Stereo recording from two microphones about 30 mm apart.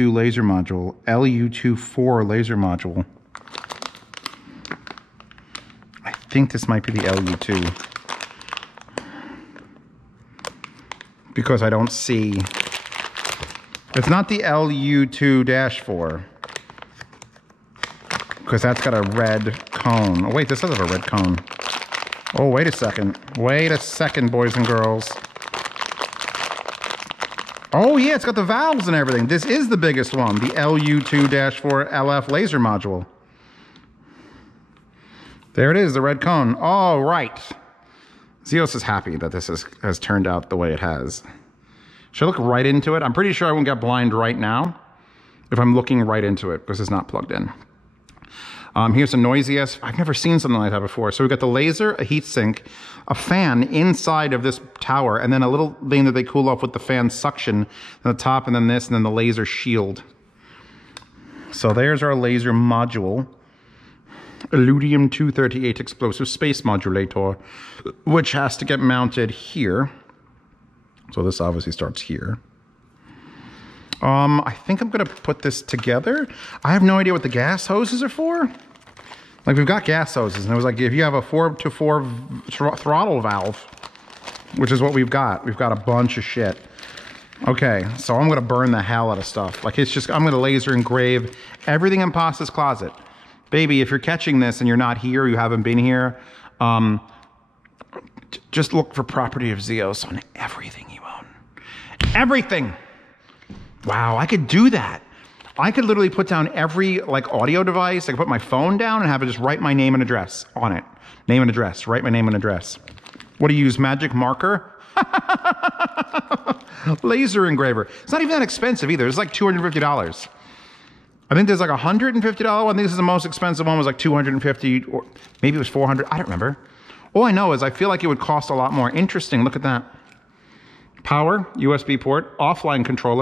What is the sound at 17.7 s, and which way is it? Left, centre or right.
Speech, left.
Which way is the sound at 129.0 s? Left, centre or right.
Left.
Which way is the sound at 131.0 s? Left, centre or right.
Left.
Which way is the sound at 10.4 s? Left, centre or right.
Left.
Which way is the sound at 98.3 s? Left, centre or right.
Left.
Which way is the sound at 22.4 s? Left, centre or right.
Left.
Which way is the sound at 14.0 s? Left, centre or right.
Left.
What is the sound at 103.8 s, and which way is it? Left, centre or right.
Speech, centre.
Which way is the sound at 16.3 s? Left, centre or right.
Left.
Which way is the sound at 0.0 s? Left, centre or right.
Left.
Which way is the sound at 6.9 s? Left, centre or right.
Left.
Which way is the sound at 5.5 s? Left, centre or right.
Left.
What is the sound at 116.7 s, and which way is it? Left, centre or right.
Speech, centre.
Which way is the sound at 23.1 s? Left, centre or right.
Left.